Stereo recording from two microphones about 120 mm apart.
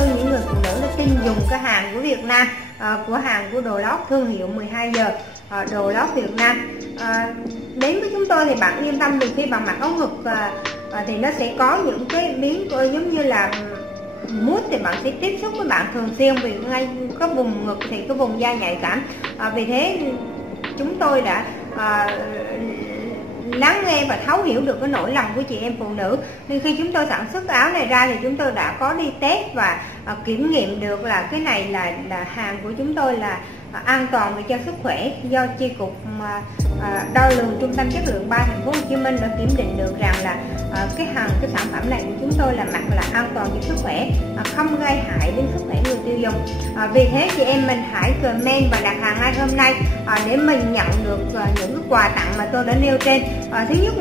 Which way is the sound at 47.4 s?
15° left (ahead or behind).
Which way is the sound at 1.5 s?
20° left (ahead or behind).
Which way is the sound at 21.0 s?
15° left (ahead or behind).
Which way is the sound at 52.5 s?
15° left (ahead or behind).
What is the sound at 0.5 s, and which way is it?
Music, centre (ahead or behind).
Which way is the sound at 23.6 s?
15° left (ahead or behind).